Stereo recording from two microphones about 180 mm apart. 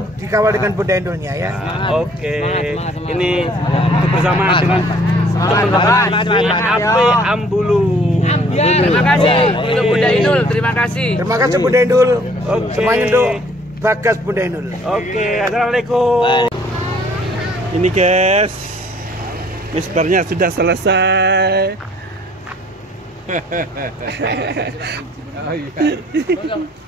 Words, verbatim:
dikawal dengan pondandolnya ya. Nah, oke. Okay. Ini bersama dengan teman-teman A P Ambulu. Terima kasih untuk Bunda Inul. Terima kasih. Terima kasih Bunda Inul. Okay. Semuanya untuk Bagas Bunda Inul. Oke. Okay. Assalamualaikum. Bye. Ini guys, misbarnya sudah selesai. Oh, iya.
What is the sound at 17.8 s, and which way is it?
Speech, 40° right (ahead or behind).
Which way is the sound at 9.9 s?
5° left (ahead or behind).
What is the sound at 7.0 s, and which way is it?
Speech, 5° right (ahead or behind).